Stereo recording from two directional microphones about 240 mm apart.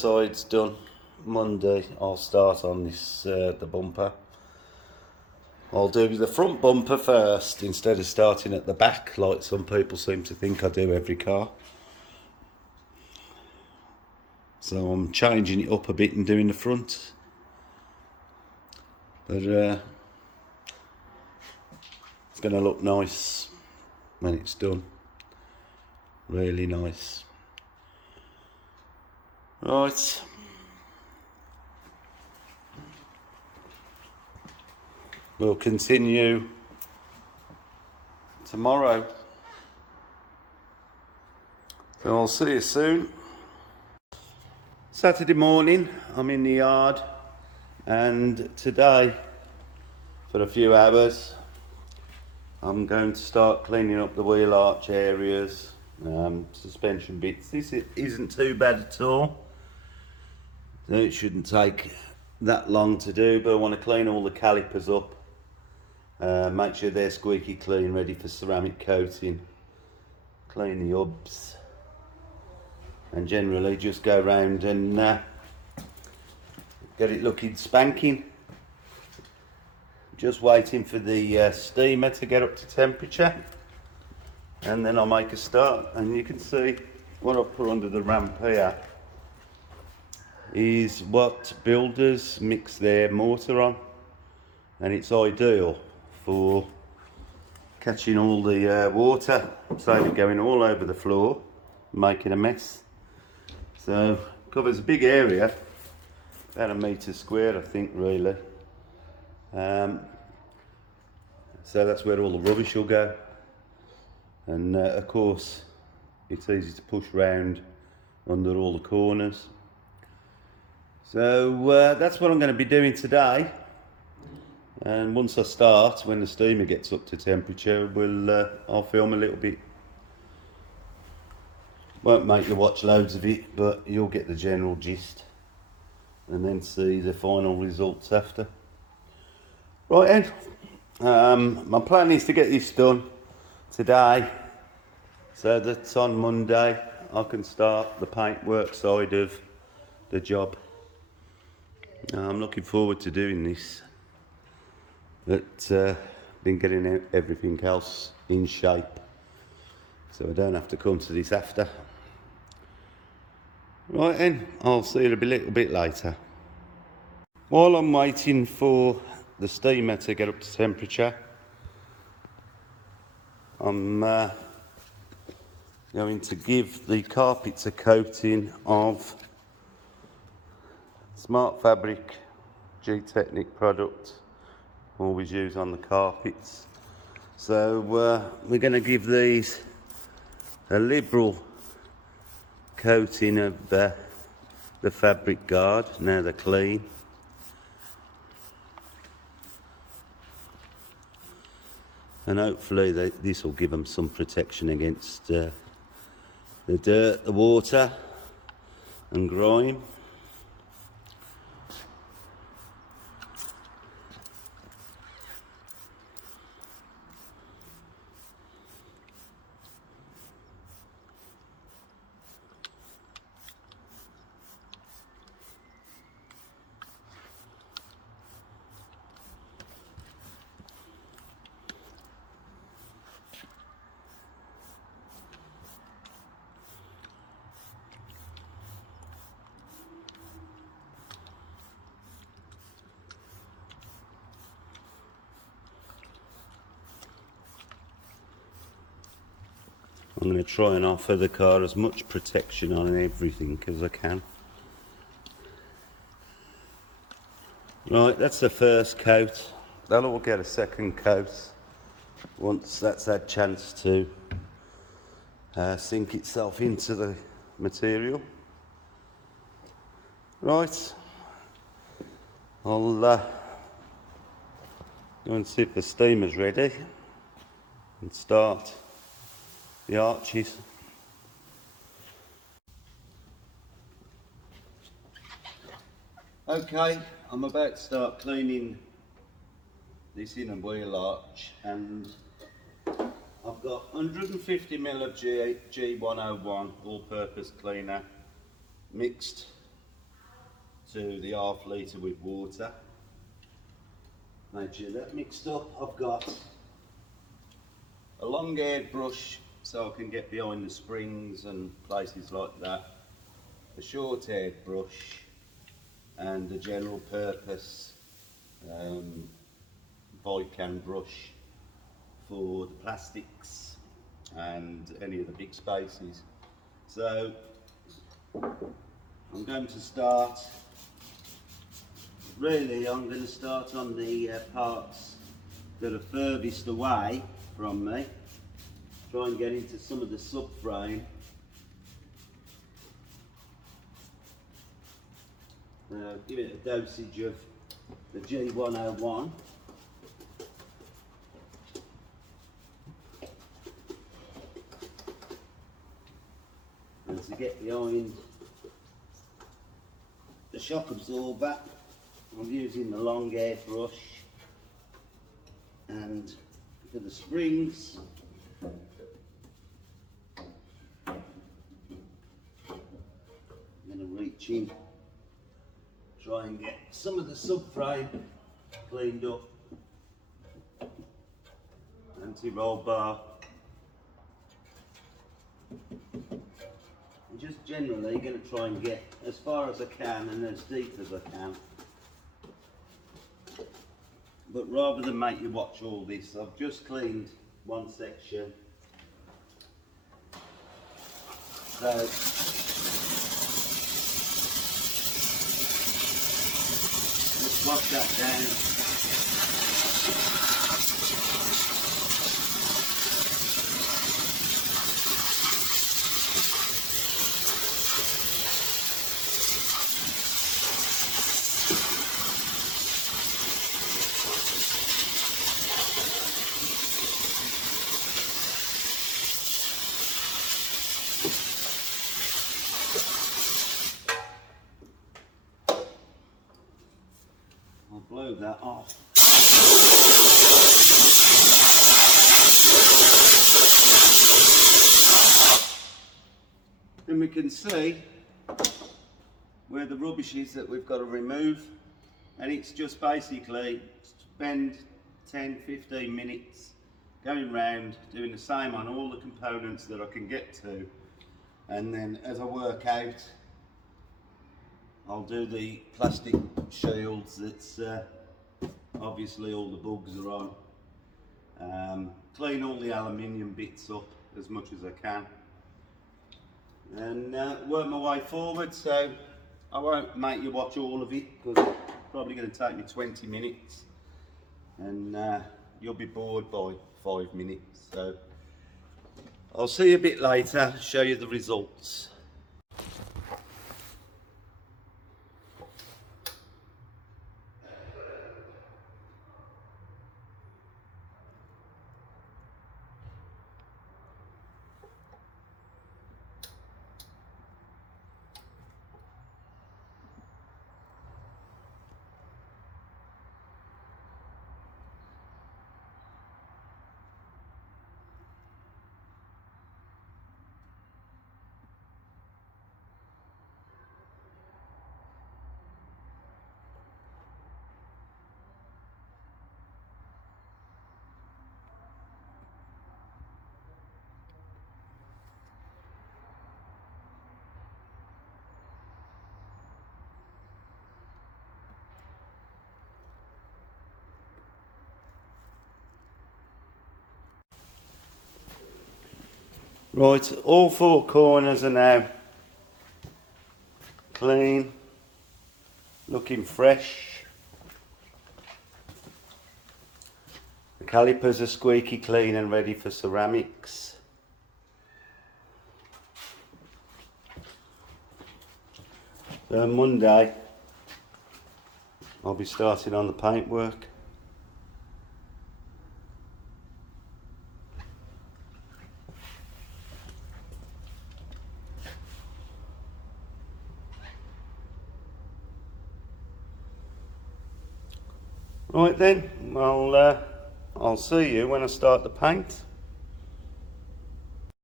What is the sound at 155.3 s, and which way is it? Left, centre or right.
A man's voice, centre.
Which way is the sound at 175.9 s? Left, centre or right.
Centre.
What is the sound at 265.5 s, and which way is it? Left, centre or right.
Speech, centre.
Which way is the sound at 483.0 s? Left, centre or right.
Centre.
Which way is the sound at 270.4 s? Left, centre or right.
Centre.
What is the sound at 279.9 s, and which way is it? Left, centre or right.
Speech, centre.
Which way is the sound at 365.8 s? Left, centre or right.
Centre.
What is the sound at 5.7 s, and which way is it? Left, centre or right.
Speech, centre.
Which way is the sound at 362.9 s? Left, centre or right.
Centre.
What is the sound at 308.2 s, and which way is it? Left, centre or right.
Speech, centre.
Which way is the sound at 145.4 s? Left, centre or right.
Centre.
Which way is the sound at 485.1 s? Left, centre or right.
Centre.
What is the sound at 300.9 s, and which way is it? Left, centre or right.
Speech, centre.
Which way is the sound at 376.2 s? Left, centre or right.
Centre.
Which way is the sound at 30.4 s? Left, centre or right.
Centre.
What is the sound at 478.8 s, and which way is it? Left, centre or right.
Speech, centre.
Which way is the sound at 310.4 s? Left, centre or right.
Centre.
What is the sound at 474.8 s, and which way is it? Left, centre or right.
A man's voice, centre.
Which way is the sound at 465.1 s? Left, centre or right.
Centre.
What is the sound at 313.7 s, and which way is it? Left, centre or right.
A man's voice, centre.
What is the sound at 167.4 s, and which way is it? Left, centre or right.
A man's voice, centre.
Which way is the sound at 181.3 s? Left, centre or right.
Centre.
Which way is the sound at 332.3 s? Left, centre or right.
Centre.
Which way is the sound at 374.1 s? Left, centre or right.
Centre.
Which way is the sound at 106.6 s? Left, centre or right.
Centre.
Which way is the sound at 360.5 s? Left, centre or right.
Centre.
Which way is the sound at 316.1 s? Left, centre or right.
Centre.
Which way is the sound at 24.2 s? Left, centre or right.
Centre.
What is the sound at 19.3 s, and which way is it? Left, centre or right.
Speech, centre.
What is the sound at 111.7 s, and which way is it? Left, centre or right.
Speech, centre.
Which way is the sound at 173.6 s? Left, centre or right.
Centre.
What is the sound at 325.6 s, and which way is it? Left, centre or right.
A man's voice, centre.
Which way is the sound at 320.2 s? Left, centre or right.
Centre.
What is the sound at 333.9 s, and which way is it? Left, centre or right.
A man's voice, centre.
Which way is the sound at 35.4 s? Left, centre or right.
Centre.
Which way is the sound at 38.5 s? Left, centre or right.
Centre.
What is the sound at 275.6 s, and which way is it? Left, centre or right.
Speech, centre.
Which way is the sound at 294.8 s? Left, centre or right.
Centre.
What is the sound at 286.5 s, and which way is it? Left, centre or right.
Speech, centre.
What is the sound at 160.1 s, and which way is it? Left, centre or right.
A man's voice, centre.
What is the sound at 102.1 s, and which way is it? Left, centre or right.
Speech, centre.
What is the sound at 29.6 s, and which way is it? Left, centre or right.
A man's voice, centre.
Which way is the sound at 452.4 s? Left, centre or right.
Centre.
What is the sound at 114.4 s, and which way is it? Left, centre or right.
Speech, centre.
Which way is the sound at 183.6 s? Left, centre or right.
Centre.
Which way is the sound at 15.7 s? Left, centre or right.
Centre.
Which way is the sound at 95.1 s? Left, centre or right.
Centre.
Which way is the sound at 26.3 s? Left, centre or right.
Centre.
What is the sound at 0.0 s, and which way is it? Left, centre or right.
Speech, centre.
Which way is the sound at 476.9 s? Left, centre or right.
Centre.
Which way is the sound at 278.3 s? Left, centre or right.
Centre.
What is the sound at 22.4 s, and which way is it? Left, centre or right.
Speech, centre.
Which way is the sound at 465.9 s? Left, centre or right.
Centre.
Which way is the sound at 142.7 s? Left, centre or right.
Centre.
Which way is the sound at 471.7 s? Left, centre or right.
Centre.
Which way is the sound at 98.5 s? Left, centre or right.
Centre.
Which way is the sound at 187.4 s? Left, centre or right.
Centre.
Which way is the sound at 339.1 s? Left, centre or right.
Centre.